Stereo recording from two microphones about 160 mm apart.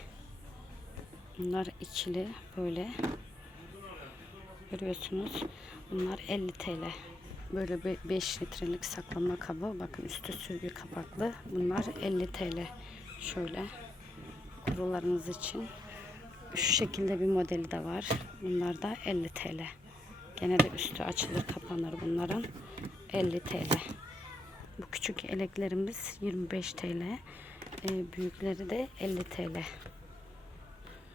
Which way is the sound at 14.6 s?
10° left (ahead or behind).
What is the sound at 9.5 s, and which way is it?
Speech, 15° left (ahead or behind).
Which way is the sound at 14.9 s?
10° right (ahead or behind).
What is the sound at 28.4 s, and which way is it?
Speech, centre (ahead or behind).